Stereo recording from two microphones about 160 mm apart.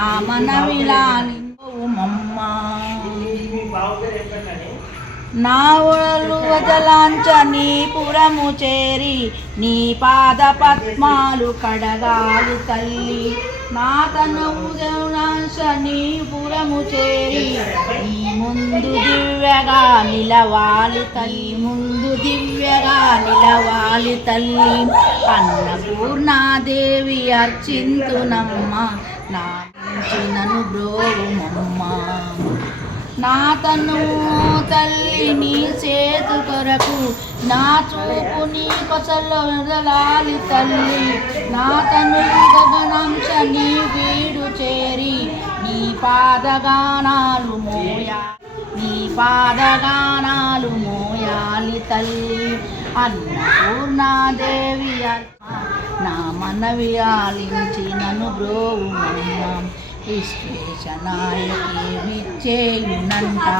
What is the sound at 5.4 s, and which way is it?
Speech, 20° right (ahead or behind).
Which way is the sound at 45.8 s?
25° right (ahead or behind).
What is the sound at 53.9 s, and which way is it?
Music, 20° right (ahead or behind).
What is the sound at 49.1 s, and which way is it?
Music, 15° right (ahead or behind).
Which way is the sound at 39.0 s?
25° right (ahead or behind).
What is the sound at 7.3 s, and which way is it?
Music, 20° right (ahead or behind).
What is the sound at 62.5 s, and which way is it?
A woman's voice, 25° right (ahead or behind).